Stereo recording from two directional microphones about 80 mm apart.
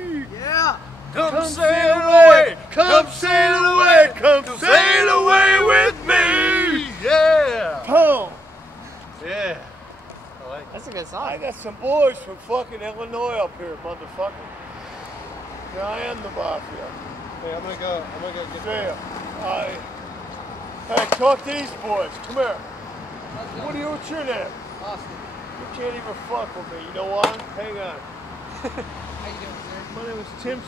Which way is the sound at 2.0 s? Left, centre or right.
Centre.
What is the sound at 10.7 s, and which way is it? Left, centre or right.
Speech, right.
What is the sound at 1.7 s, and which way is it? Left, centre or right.
Male singing, centre.